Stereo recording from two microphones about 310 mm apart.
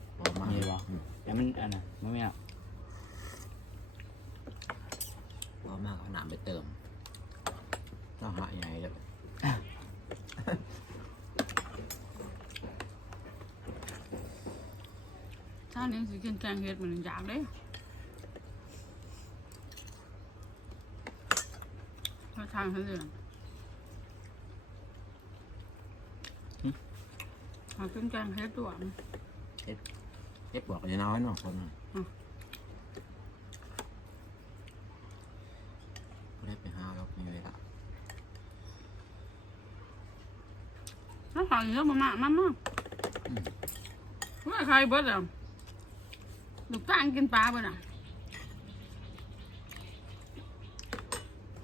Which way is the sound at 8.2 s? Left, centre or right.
Centre.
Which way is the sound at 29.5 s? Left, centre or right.
Centre.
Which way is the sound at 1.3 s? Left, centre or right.
Left.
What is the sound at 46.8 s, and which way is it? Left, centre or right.
Speech, centre.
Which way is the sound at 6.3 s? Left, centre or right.
Centre.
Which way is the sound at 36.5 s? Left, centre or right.
Centre.